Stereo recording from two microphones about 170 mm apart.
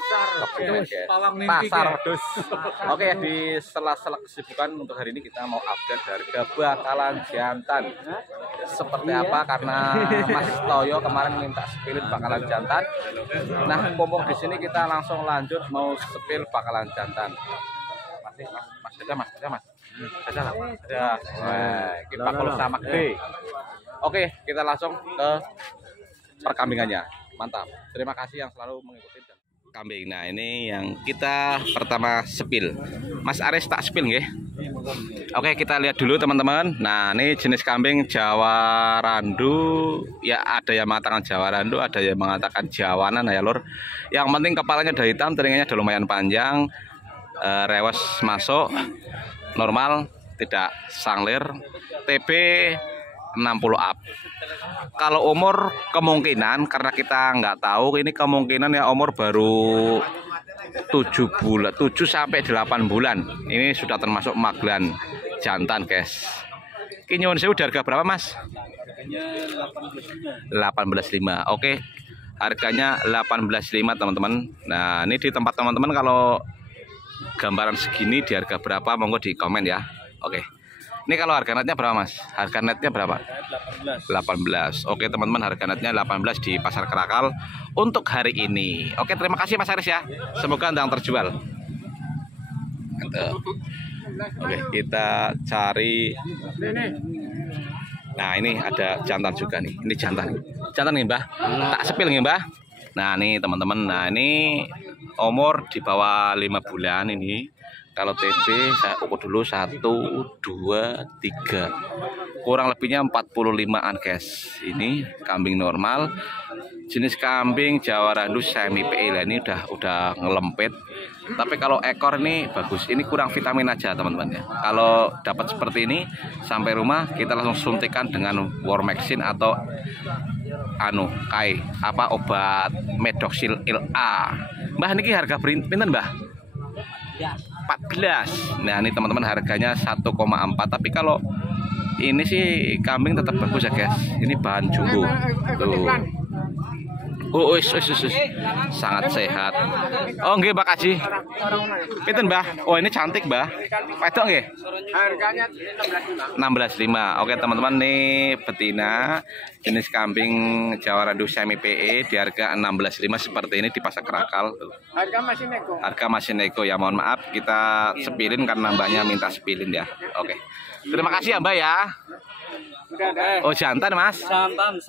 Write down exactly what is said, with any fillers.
Pasar Pasar Wedhus. Oke, di sela-sela kesibukan untuk hari ini kita mau update harga bakalan jantan seperti apa, karena Mas Toyo kemarin minta spill bakalan jantan. Nah, mumpung di sini kita langsung lanjut mau spill bakalan jantan. Masih Mas, Mas ada Mas, ada Mas. Ada lah. Ada. Nah, kita kalau sama gede. Oke, kita langsung ke perkambingannya. Mantap. Terima kasih yang selalu mengikuti kambing. Nah, ini yang kita pertama spill. Mas Aris tak spill nggih? Oke, kita lihat dulu teman-teman. Nah, ini jenis kambing Jawa Randu. Ya, ada yang mengatakan Jawa Randu, ada yang mengatakan Jawanan ya, Lur. Yang penting kepalanya udah hitam, telinganya udah lumayan panjang. E, rewes masuk normal, tidak sanglir. T B enam puluh up. Kalau umur kemungkinan, karena kita nggak tahu, ini kemungkinan ya umur baru tujuh bulan, tujuh sampai delapan bulan. Ini sudah termasuk maglan jantan, guys. Ini nyuwun sewu harga berapa, Mas? delapan belas lima. Oke. Harganya delapan belas lima, teman-teman. Nah, ini di tempat teman-teman kalau gambaran segini di harga berapa, monggo di komen ya. Oke. Ini kalau harga netnya berapa, Mas? Harga netnya berapa? delapan belas. Oke, teman-teman, harga netnya delapan belas di Pasar Kerakal untuk hari ini. Oke, terima kasih Mas Aris ya. Semoga ndang terjual. Oke, kita cari. Nah, ini ada jantan juga nih. Ini jantan. Jantan nih, Mbah. Tak sepil nih, Mbah. Nah, nih teman-teman. Nah, ini umur di bawah lima bulan ini. Kalau T B saya ukur dulu satu, dua, tiga, kurang lebihnya empat puluh limaan, guys. Ini kambing normal, jenis kambing Jawa Randu semi P E. Ini udah udah ngelempet. Tapi kalau ekor ini bagus. Ini kurang vitamin aja, teman-teman ya. Kalau dapat seperti ini sampai rumah kita langsung suntikan dengan Wormexin atau anu kai apa obat Medoxil Il A. Mbah, niki harga pinten, Mbah? empat belas. Nah, ini teman-teman harganya satu koma empat. Tapi kalau ini sih kambing tetap bagus ya, guys. Ini bahan jumbo. Tuh. Oh, us, us, us. Sangat sehat. Oh, nggih, Mbak Kaji. Pinten, Mbah? Oh, ini cantik, Mbah. Wedok nggih? Harganya enam belas lima. Oke, teman-teman, nih betina jenis kambing Jawa Randu semi P E di harga enam belas lima seperti ini di Pasar Kerakal. Harga masih nego. Harga masih nego ya, mohon maaf kita sepilin karena Mbaknya minta sepilin ya. Oke. Terima kasih ya, Mbak ya. Oh, jantan, Mas. Jantan.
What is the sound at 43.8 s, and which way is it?
Speech, 10° right (ahead or behind).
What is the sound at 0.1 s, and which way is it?
Speech, 75° left (ahead or behind).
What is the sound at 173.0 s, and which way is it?
Speech, 10° right (ahead or behind).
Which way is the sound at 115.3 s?
15° left (ahead or behind).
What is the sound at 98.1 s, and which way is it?
A man's voice, 10° right (ahead or behind).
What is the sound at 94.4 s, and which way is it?
A man's voice, 15° right (ahead or behind).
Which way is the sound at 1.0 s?
90° left.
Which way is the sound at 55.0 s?
5° right (ahead or behind).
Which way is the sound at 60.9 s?
15° right (ahead or behind).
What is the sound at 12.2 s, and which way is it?
A man's voice, 5° right (ahead or behind).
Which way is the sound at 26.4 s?
15° right (ahead or behind).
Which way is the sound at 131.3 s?
5° right (ahead or behind).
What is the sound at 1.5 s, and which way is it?
A man's voice, 15° right (ahead or behind).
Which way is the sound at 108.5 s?
20° right (ahead or behind).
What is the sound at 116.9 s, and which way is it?
A man's voice, 5° right (ahead or behind).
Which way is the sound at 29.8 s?
5° right (ahead or behind).